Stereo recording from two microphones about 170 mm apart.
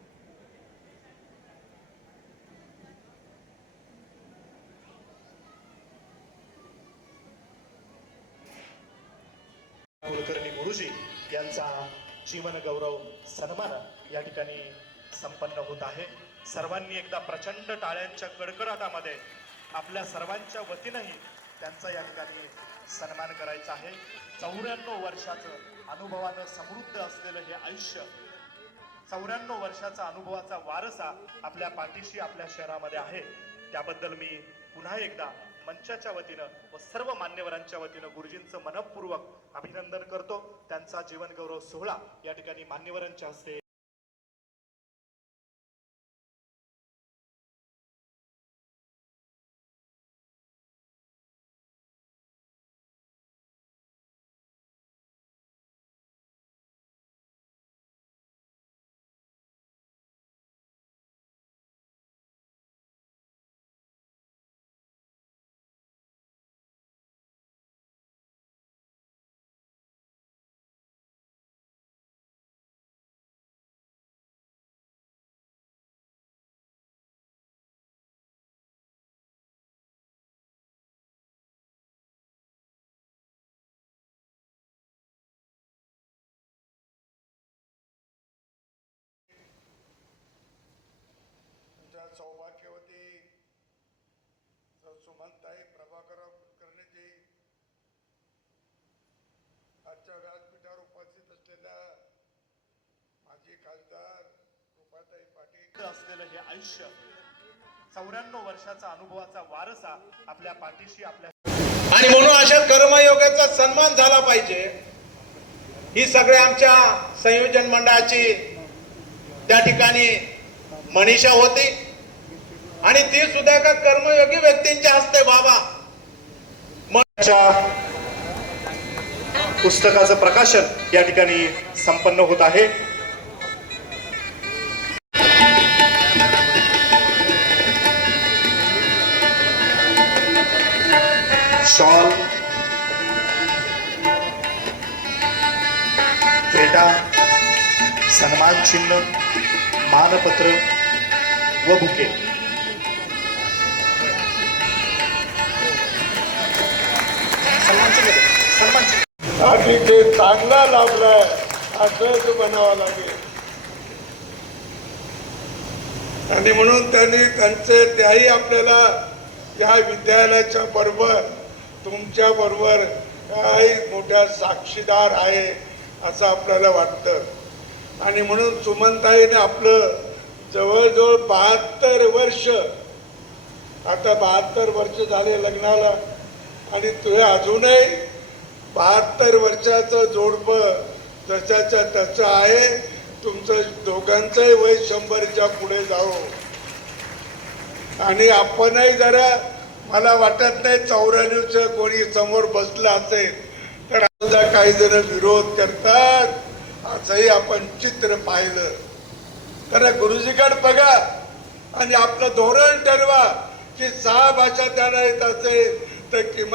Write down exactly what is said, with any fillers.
कुलकर्णी गुरुजी यांचा जीवन गौरव सन्मान या ठिकाणी संपन्न होत आहे। सर्वांनी एकदा प्रचंड टाळ्यांच्या कडकडाटामध्ये आपल्या सर्वांच्या वतीनंही त्यांचा या ठिकाणी सन्मान करायचा आहे। चौऱ्याण्णव वर्षाचं अनुभवानं समृद्ध असलेलं हे आयुष्य, चौऱ्याण्णव वर्षाचा अनुभवाचा वारसा आपल्या पाठीशी आपल्या शहरामध्ये आहे। त्याबद्दल मी पुन्हा एकदा मंचाच्या वतीनं व सर्व मान्यवरांच्या वतीनं गुरुजींचं मनपूर्वक अभिनंदन करतो। त्यांचा जीवन गौरव सोहळा या ठिकाणी मान्यवरांच्या हस्ते सौभाग्यवती सुमनताई प्रभाकरराव कुलकर्णीजी, आजच्या व्यासपीठावर उपस्थित असलेल्या माजी खासदार रुपाताई पाटील असलेलं हे आयुष्य, चौऱ्याण्णव वर्षाचा अनुभवाचा वारसा आपल्या पाठीशी आपल्या आणि म्हणून अशा कर्मयोगाचा सन्मान झाला पाहिजे। ही सगळ्या आमच्या संयोजन मंडळाची त्या ठिकाणी मनीषा होती आणि ती सुद्धा का कर्मयोगी व्यक्तींच्या हस्ते बाबा पुस्तकाचं प्रकाशन या ठिकाणी संपन्न होत आहे। शॉल, फेटा, सन्मान चिन्ह, मानपत्र व बुके बाकी ते चांगला लाभलाय असं बनावं लागेल आणि म्हणून त्यांनी त्यांचे त्याही आपल्याला या विद्यालयाच्या बरोबर तुमच्या बरोबर काही मोठ्या साक्षीदार आहे असं आपल्याला वाटतं आणि म्हणून सुमनताईने आपलं जवळजवळ बहात्तर वर्ष आता बहात्तर वर्ष झाले लग्नाला आणि तुझे अजूनही बहात्तर वर्षाचं जोडपं जशाच्या त्याचं आहे। तुमचं दोघांचंही वय शंभरच्या पुढे जाऊ आणि आपणही जरा मला वाटत नाही चौऱ्याण्णवचं कोणी समोर बसलं असेल तर आता काही जण विरोध करतात असंही आपण चित्र पाहिलं तर गुरुजीकडे बघा आणि आपलं धोरण ठरवा की सहा भाषा त्यांना येत असेल तर किमान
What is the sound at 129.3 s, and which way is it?
Music, 60° right (ahead or behind).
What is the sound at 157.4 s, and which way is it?
Bleat, 55° right (ahead or behind).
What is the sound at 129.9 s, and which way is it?
A man's voice, 60° right (ahead or behind).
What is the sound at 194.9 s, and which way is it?
A man's voice, 35° right (ahead or behind).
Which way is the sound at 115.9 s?
50° right (ahead or behind).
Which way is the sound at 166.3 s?
40° right (ahead or behind).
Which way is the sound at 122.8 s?
50° right (ahead or behind).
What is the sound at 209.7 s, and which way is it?
A man's voice, 35° right (ahead or behind).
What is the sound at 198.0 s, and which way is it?
A man's voice, 35° right (ahead or behind).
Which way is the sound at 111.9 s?
50° right (ahead or behind).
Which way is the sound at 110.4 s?
20° right (ahead or behind).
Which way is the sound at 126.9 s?
55° right (ahead or behind).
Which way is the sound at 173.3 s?
40° right (ahead or behind).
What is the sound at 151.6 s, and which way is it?
Music, 55° right (ahead or behind).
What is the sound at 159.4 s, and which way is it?
A man's voice, 35° right (ahead or behind).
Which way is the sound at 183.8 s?
35° right (ahead or behind).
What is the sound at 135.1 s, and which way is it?
Music, 55° right (ahead or behind).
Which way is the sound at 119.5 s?
50° right (ahead or behind).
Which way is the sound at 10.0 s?
70° right (ahead or behind).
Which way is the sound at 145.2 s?
55° right (ahead or behind).